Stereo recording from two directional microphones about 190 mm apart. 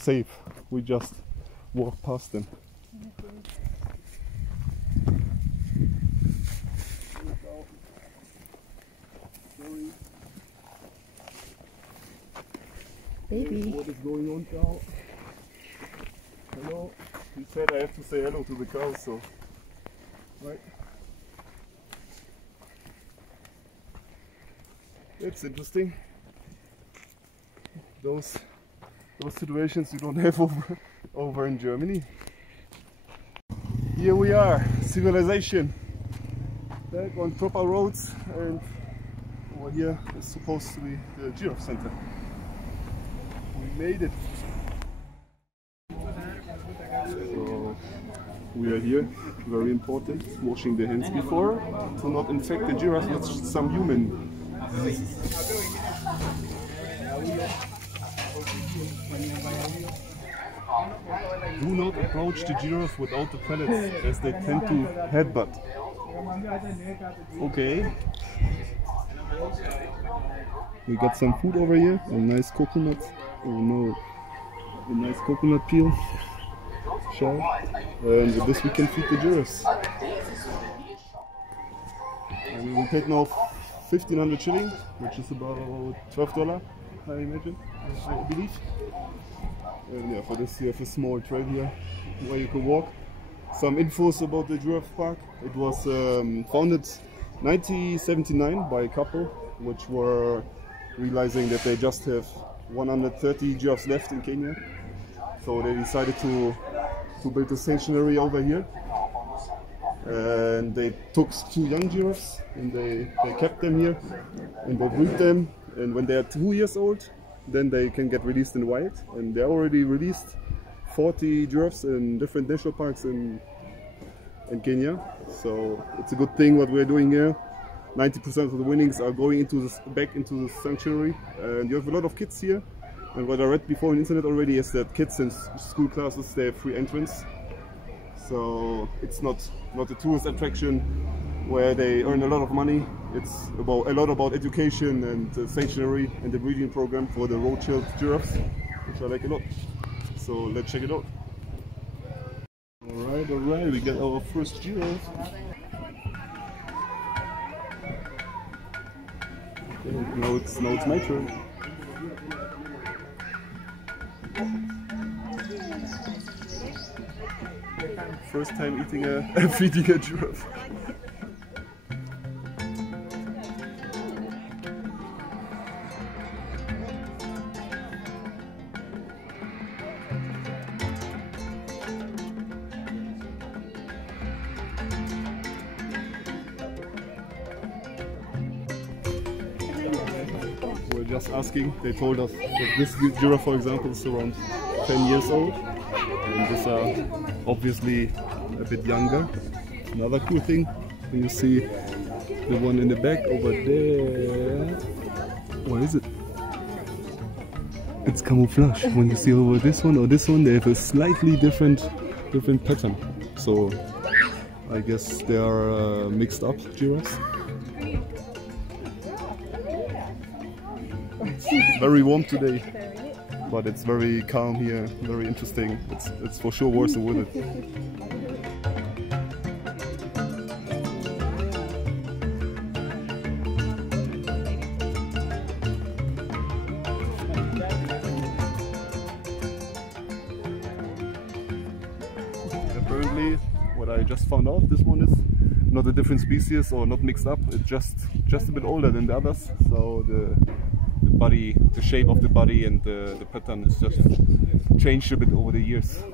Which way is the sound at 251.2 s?
10° left (ahead or behind).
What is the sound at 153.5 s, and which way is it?
Speech, 30° right (ahead or behind).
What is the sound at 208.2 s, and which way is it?
Speech, 5° right (ahead or behind).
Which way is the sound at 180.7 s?
Centre (ahead or behind).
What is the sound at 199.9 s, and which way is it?
Speech, 40° right (ahead or behind).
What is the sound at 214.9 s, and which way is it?
Speech, 20° right (ahead or behind).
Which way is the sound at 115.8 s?
10° right (ahead or behind).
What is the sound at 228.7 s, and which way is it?
Music, centre (ahead or behind).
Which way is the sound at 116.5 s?
15° right (ahead or behind).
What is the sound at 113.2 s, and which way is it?
Speech, 25° right (ahead or behind).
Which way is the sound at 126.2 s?
10° right (ahead or behind).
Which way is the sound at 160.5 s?
35° left (ahead or behind).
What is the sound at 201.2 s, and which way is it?
Speech, 70° right (ahead or behind).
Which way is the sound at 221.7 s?
30° right (ahead or behind).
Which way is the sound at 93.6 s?
25° right (ahead or behind).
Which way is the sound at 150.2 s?
35° right (ahead or behind).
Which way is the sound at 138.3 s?
5° right (ahead or behind).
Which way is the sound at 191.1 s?
30° right (ahead or behind).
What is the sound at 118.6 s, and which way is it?
Speech, 25° right (ahead or behind).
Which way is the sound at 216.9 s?
50° right (ahead or behind).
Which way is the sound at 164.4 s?
Centre (ahead or behind).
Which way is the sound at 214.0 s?
55° right (ahead or behind).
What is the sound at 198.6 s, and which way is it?
Speech, 70° right (ahead or behind).